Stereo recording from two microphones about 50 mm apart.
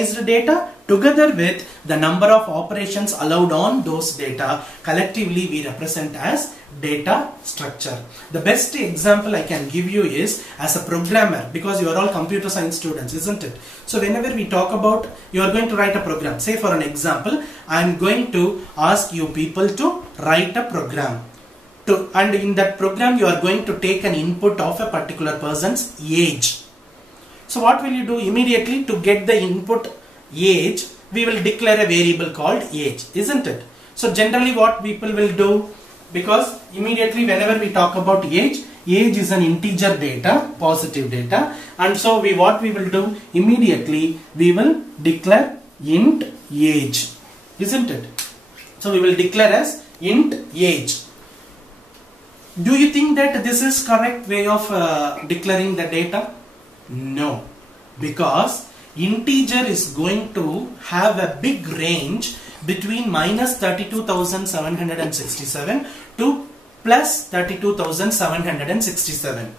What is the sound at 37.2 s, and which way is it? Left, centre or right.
Speech, centre.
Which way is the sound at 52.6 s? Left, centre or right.
Centre.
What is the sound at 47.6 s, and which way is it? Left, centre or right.
Speech, centre.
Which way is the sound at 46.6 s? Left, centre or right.
Centre.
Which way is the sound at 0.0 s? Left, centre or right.
Centre.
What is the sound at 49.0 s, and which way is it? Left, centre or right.
Speech, centre.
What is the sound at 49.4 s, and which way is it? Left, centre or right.
Speech, centre.